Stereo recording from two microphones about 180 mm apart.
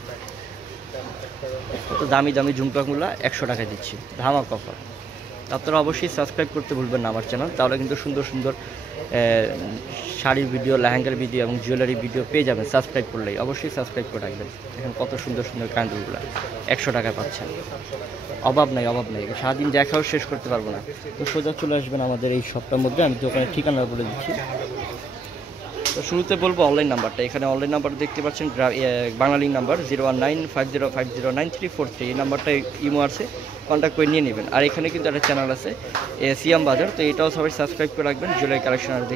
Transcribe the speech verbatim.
তো দামি দামি ঝুমকাগুলো একশো টাকায় দিচ্ছি, ধামাকা অফার। আপনারা অবশ্যই সাবস্ক্রাইব করতে ভুলবেন না আমার চ্যানেল, তাহলে কিন্তু সুন্দর সুন্দর শাড়ির ভিডিও, লেহেঙ্গার ভিডিও এবং জুয়েলারি ভিডিও পেয়ে যাবেন সাবস্ক্রাইব করলেই। অবশ্যই সাবস্ক্রাইব করে রাখবেন। এখন কত সুন্দর সুন্দর ক্যান্ডেলগুলো একশো টাকায় পাচ্ছেন, অভাব নাই অভাব নাই সারাদিন দেখাও শেষ করতে পারবো না। তো সোজা চলে আসবেন আমাদের এই শপটার মধ্যে, আমি দোকানের ঠিকানা বলে দিচ্ছি। তো শুরুতে বলবো অনলাইন নাম্বারটা। এখানে অনলাইন নাম্বার দেখতে পাচ্ছেন, Banglalink number zero one nine five zero five zero nine three four three, এই নাম্বারটা ইমো আছে, কন্ট্যাক্ট করে নিয়ে নেবেন। আর এখানে কিন্তু একটা চ্যানেল আছে সিয়াম বাজার, তো এটাও সবাই সাবস্ক্রাইব করে রাখবেন। জুয়েলারি কালেকশন আর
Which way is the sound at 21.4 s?
40° left (ahead or behind).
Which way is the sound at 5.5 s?
5° left (ahead or behind).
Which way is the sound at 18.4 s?
15° left (ahead or behind).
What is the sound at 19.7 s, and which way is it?
Speech, 20° left (ahead or behind).